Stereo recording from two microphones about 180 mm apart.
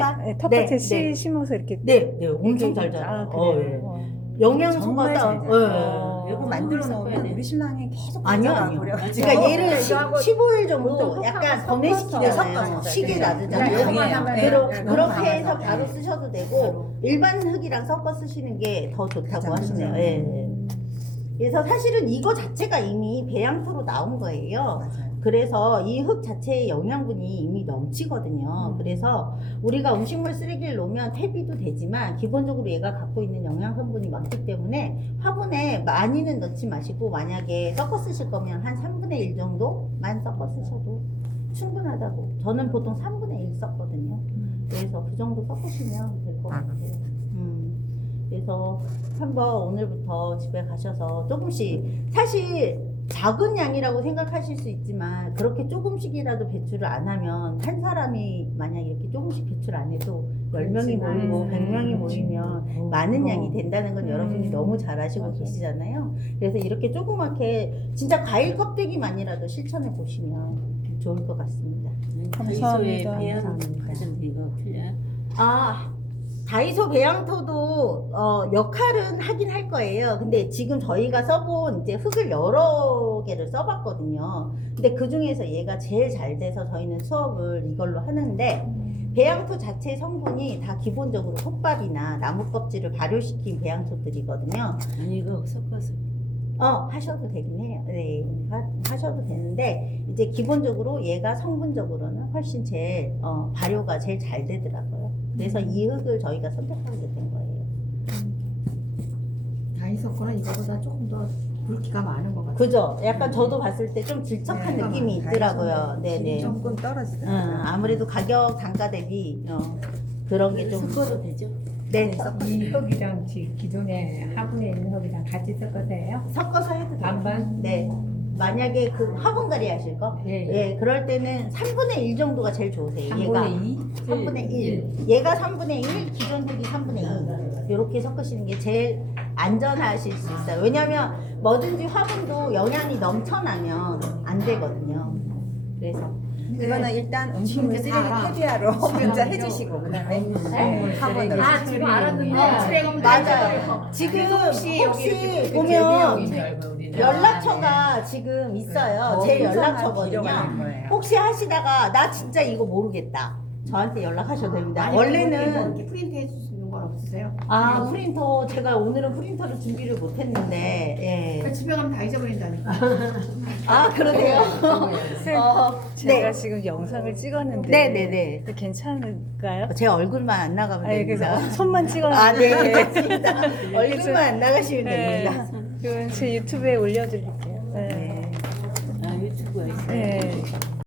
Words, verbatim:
네, 텃밭에 네, 씨 네. 심어서 이렇게 네, 네, 엄청 잘 자라요. 아, 어, 예. 어. 영양소가 다 어, 이거 만들어 놓으면 우리 신랑이 계속 아니요, 아니요. 그러니까 얘를 십오 일 정도 약간 검해시키게 섞어서 시게 놔두잖아요. 그렇게 해서 바로 쓰셔도 되고 일반 흙이랑 섞어 쓰시는 게 더 좋다고 하시네요. 예. 그래서 사실은 이거 자체가 이미 배양토로 나온 거예요. 맞아요. 그래서 이 흙 자체의 영양분이 이미 넘치거든요. 음. 그래서 우리가 음식물 쓰레기를 놓으면 퇴비도 되지만 기본적으로 얘가 갖고 있는 영양 성분이 많기 때문에 화분에 많이는 넣지 마시고 만약에 섞어 쓰실 거면 한 삼분의 일 정도만 섞어 쓰셔도 충분하다고. 저는 보통 삼분의 일 썼거든요. 음. 그래서 그 정도 섞으시면 될 것 같아요. 그래서 한번 오늘부터 집에 가셔서 조금씩, 사실 작은 양이라고 생각하실 수 있지만 그렇게 조금씩이라도 배출을 안 하면 한 사람이 만약 이렇게 조금씩 배출 안 해도 열 명이 모이고 백 명이 모이면 음. 많은 양이 된다는 건 음. 여러분이 너무 잘 아시고 맞아요. 계시잖아요. 그래서 이렇게 조그맣게 진짜 과일 껍데기만이라도 실천해 보시면 좋을 것 같습니다. 감사합니다. 아, 다이소 배양토도 어, 역할은 하긴 할 거예요. 근데 지금 저희가 써본 이제 흙을 여러 개를 써봤거든요. 근데 그 중에서 얘가 제일 잘 돼서 저희는 수업을 이걸로 하는데, 배양토 자체 성분이 다 기본적으로 톱밥이나 나무 껍질을 발효시킨 배양토들이거든요. 아니 이거 섞어서 어 하셔도 되긴 해요. 네, 하, 하셔도 되는데 이제 기본적으로 얘가 성분적으로는 훨씬 제일 어, 발효가 제일 잘 되더라고요. 그래서 음. 이 흙을 저희가 선택하게 된 거예요. 다이소 거는 이거보다 조금 더 굵기가 많은 것 같아요. 그죠? 약간 음. 저도 봤을 때 좀 질척한 네, 느낌이 있더라고요. 네네. 조금 떨어지더라고요. 음, 아무래도 가격 단가 대비 어, 그런 게 좀 섞어도 되죠? 네. 이 흙이랑 기존에 화분에 있는 흙이랑 같이 섞어서 해요? 섞어서 해도 돼요. 반반? 네. 만약에 그 화분갈이 하실 거? 예, 예. 예, 그럴 때는 삼분의 일 정도가 제일 좋으세요. 삼분의 이? 삼분의 일. 예. 얘가 삼분의 일, 기존 흙이 삼분의 이. 이렇게 섞으시는 게 제일 안전하실 수 있어요. 왜냐면 뭐든지 화분도 영양이 넘쳐나면 안 되거든요. 그래서. 이거는 일단 음식물 쓰레기 퇴비하러 먼저 해주시고 그다음에 화분으로. 아, 지금 알았는데. 맞아요. 지금 혹시, 혹시 보면 연락처가 지금 있어요. 제 연락처거든요. 혹시 하시다가 나 진짜 이거 모르겠다, 저한테 연락하셔도 됩니다. 아니, 원래는 이렇게 프린트 해주시는 건 없으세요? 아, 프린터 제가 오늘은 프린터를 준비를 못했는데. 예. 집에 가면 다 잊어버린다니까. 아, 그러네요. 어, 제가 네. 지금 영상을 찍었는데. 네네네. 괜찮을까요? 제 얼굴만 안 나가면 아니, 됩니다. 그래서 손만 찍었는데. 아, 네, 맞습니다. 얼굴만 안 나가시면 네. 됩니다. 제 유튜브에 올려드릴게요. 네. 아, 유튜브에 있어요? 네.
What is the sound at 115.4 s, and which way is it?
Speech, 45° left (ahead or behind).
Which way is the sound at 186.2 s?
5° left (ahead or behind).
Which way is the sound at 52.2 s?
45° left (ahead or behind).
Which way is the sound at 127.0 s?
45° left (ahead or behind).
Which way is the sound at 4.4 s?
40° left (ahead or behind).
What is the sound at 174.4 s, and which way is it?
A woman's voice, 65° left (ahead or behind).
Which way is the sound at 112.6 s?
45° left (ahead or behind).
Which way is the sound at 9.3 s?
45° left (ahead or behind).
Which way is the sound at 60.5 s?
50° left (ahead or behind).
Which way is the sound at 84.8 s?
45° left (ahead or behind).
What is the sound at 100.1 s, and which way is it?
Speech, 45° left (ahead or behind).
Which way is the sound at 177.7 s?
50° left (ahead or behind).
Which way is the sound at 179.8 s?
55° left (ahead or behind).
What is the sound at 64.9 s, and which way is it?
A woman's voice, 45° left (ahead or behind).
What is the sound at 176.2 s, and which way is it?
A woman's voice, 5° left (ahead or behind).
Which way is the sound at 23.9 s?
45° left (ahead or behind).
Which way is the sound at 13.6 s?
20° left (ahead or behind).